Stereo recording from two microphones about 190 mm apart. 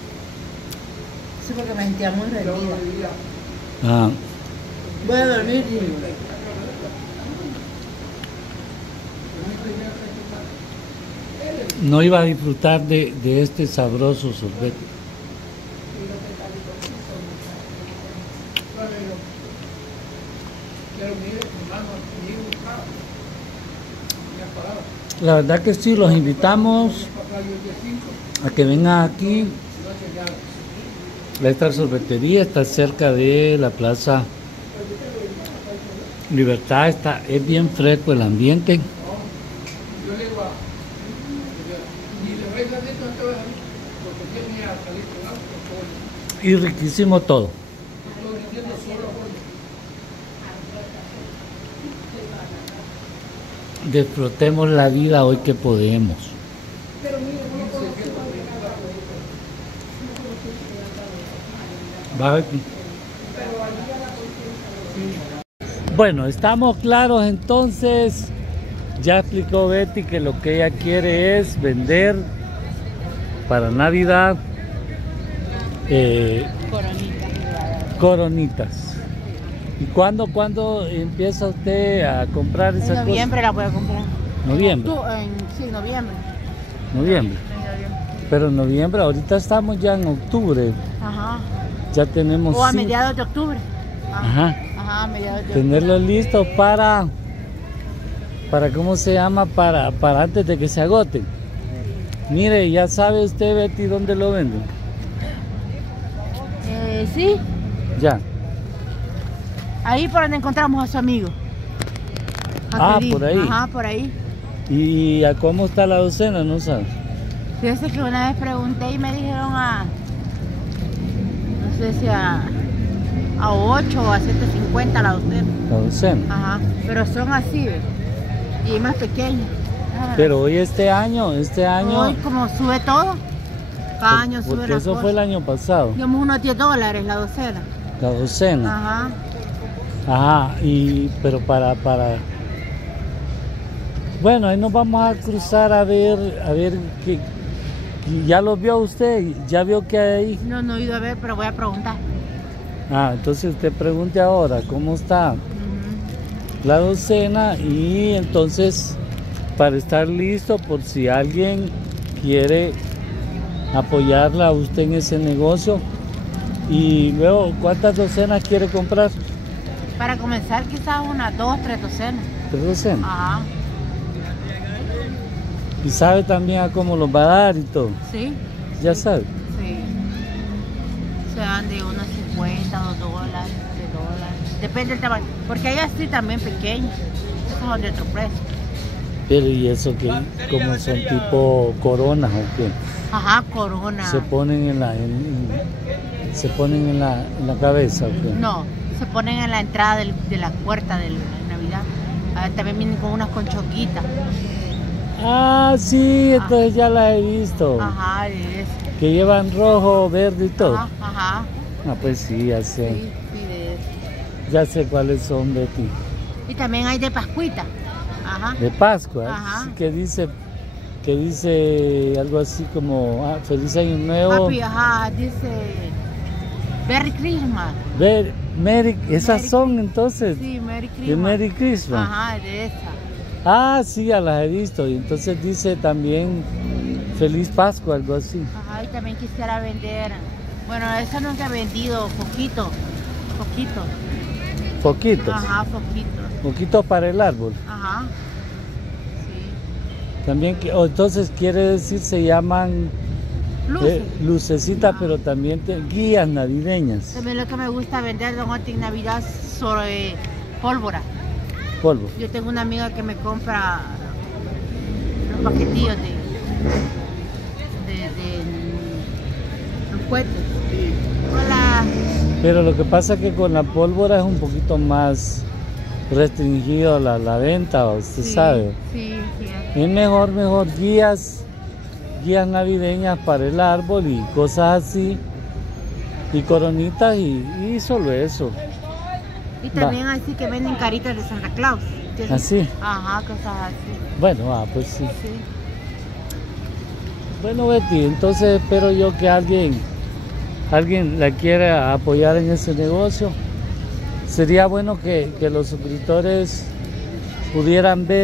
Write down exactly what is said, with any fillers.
Sí, porque me sentía muy rendida. Ah. Voy a dormir libre. No iba a disfrutar de, de este sabroso sorbete. La verdad que sí, los invitamos a que vengan aquí. Esta sorbetería está cerca de la Plaza Libertad, está, es bien fresco el ambiente. Y riquísimo todo. Disfrutemos la vida hoy que podemos. Bueno, estamos claros entonces. Ya explicó Betty que lo que ella quiere es vender para Navidad eh, coronitas. coronitas. ¿Y cuándo, cuándo empieza usted a comprar esas cosas? En noviembre la voy a comprar. ¿Noviembre? En, sí, noviembre. ¿Noviembre? Pero en noviembre, ahorita estamos ya en octubre. Ajá. Ya tenemos... O a cinco... mediados de octubre. Ajá. Ajá, a mediados de Tenerlo octubre. listo para... para ¿cómo se llama? Para, para antes de que se agoten. Sí. Mire, ya sabe usted, Betty, dónde lo venden. Eh, sí. Ya. Ahí por donde encontramos a su amigo. A ah, Feliz. por ahí. Ajá, por ahí. ¿Y a cómo está la docena, no sabes? Fíjese que una vez pregunté y me dijeron a... no sé si a... a ocho o a siete cincuenta la docena. La docena. Ajá, pero son así, ¿ves? Y más pequeños. Ah. Pero hoy este año, este año... Hoy como sube todo. Cada por, año sube Porque eso cosa. fue el año pasado. Digamos unos diez dólares la docena. La docena. Ajá. Ajá, y pero para para bueno, ahí nos vamos a cruzar a ver a ver que ya lo vio usted, ya vio que hay. No, no he ido a ver, pero voy a preguntar. Ah, entonces usted pregunte ahora cómo está. la docena y entonces para estar listo por si alguien quiere apoyarla a usted en ese negocio. Y luego, ¿cuántas docenas quiere comprar? Para comenzar quizás unas dos, tres docenas. ¿Tres docenas? Ajá. ¿Y sabe también a cómo los va a dar y todo? Sí. ¿Ya sí. sabe? Sí. Se dan de unos cincuenta, dos dólares, tres dólares. Depende del tamaño. Porque hay así también pequeños. Esos son de otro precio. Pero ¿y eso qué? ¿Cómo son tipo coronas o qué? Ajá, corona. ¿Se ponen en la, en, se ponen en la, en la cabeza o qué? No, se ponen en la entrada del, de la puerta de Navidad. Ah, también vienen con unas conchoquitas. Ah, sí, entonces ajá. ya la he visto. Ajá, es. Que llevan rojo, verde y todo. Ajá, ajá. Ah, pues sí, ya sé. Sí, sí, de eso. Ya sé cuáles son, Betty. Y también hay de Pascuita. Ajá. De Pascua, ajá. que dice que dice algo así como ah, feliz año nuevo. Happy, ajá, dice Merry Christmas. Ver, Merry, esas Merry, son entonces. Sí, Merry Christmas. De Merry Christmas. Ajá, de esa. Ah, sí, ya las he visto. Y entonces dice también feliz Pascua, algo así. Ajá, y también quisiera vender. Bueno, eso nunca he vendido, poquito, poquito. Poquitos. Ajá, poquito. Poquito para el árbol. Ajá. Sí. También, oh, entonces quiere decir se llaman Luces. eh, lucecitas, pero también te, guías navideñas. También lo que me gusta vender, don Oti, en Navidad, sobre pólvora. Polvo. Yo tengo una amiga que me compra los paquetillos de, de, de los cohetes. Hola. Pero lo que pasa es que con la pólvora es un poquito más restringido la, la venta, usted sí, sabe. Sí, sí. Es mejor, mejor guías, guías navideñas para el árbol y cosas así, y coronitas y, y solo eso. Y también va. Así que venden caritas de Santa Claus. ¿Así? Ajá, cosas así. Bueno, ah, pues sí. sí. Bueno, Betty, entonces espero yo que alguien, alguien la quiera apoyar en ese negocio. Sería bueno que, que los suscriptores pudieran ver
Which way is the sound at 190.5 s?
60° left (ahead or behind).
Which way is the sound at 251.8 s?
30° left (ahead or behind).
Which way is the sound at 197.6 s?
20° left (ahead or behind).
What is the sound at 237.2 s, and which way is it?
Speech, 20° left (ahead or behind).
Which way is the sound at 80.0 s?
25° left (ahead or behind).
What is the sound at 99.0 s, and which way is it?
Speech, 25° left (ahead or behind).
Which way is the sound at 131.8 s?
10° right (ahead or behind).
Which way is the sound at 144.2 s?
35° left (ahead or behind).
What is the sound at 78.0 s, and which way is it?
Speech, 25° left (ahead or behind).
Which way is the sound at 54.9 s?
30° left (ahead or behind).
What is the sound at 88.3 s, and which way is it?
Speech, 15° left (ahead or behind).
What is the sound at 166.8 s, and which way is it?
Speech, 30° left (ahead or behind).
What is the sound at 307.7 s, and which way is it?
Speech, 20° left (ahead or behind).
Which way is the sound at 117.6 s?
10° right (ahead or behind).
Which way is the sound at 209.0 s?
30° left (ahead or behind).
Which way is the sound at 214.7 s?
30° left (ahead or behind).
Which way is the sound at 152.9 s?
10° left (ahead or behind).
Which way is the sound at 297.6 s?
30° left (ahead or behind).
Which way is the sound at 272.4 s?
30° left (ahead or behind).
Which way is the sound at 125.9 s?
15° left (ahead or behind).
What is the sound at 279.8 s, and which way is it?
Speech, 25° left (ahead or behind).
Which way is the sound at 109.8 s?
5° left (ahead or behind).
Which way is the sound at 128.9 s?
5° right (ahead or behind).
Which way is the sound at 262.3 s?
10° right (ahead or behind).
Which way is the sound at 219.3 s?
5° right (ahead or behind).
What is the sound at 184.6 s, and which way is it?
Speech, 5° left (ahead or behind).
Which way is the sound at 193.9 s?
15° left (ahead or behind).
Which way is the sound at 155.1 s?
25° left (ahead or behind).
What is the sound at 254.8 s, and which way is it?
Speech, 20° left (ahead or behind).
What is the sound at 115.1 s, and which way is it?
Speech, 35° left (ahead or behind).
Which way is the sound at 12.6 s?
40° left (ahead or behind).